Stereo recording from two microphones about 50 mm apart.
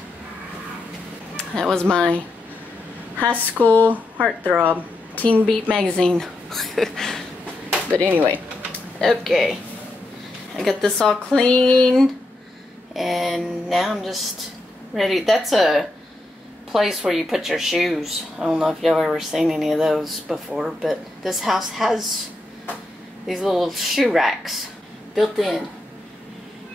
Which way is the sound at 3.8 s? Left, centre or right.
Right.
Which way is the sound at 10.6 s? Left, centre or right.
Centre.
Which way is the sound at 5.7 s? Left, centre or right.
Centre.